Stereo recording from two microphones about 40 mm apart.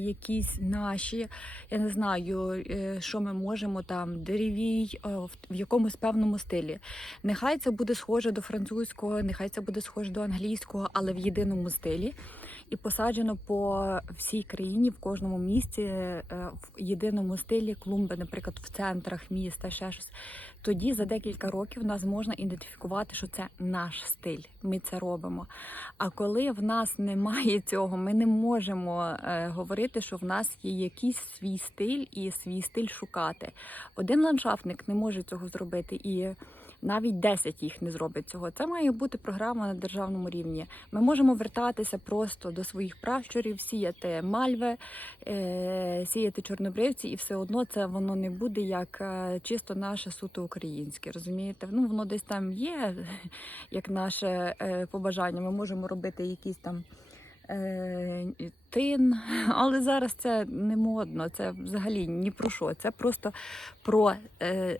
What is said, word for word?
якісь наші, я не знаю, що ми можемо там, деревій, в якомусь певному стилі. Нехай це буде схоже до французького, нехай це буде схоже до англійського, але в єдиному стилі. І посаджено по всій країні, в кожному місті, в єдиному стилі, клумби, наприклад, в центрах міста, ще щось. Тоді за декілька років нас можна ідентифікувати, що це наш стиль, ми це робимо. А коли в нас немає цього, ми не можемо е, говорити, що в нас є якийсь свій стиль і свій стиль шукати. Один ландшафтник не може цього зробити, і навіть десять їх не зробить цього. Це має бути програма на державному рівні. Ми можемо вертатися просто до своїх пращурів, сіяти мальви, е, сіяти чорнобривці, і все одно це воно не буде як е, чисто наше суто українське, розумієте? Ну, воно десь там є, як наше е, побажання. Ми можемо робити якісь там е, тин, але зараз це не модно, це взагалі ні про що. Це просто про е,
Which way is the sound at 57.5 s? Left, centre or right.
Left.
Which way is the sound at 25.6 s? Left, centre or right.
Left.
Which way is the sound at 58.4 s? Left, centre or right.
Left.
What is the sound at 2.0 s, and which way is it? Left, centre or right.
Speech, left.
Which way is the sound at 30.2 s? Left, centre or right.
Left.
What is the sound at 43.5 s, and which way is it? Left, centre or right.
Speech, left.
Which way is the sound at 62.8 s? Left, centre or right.
Left.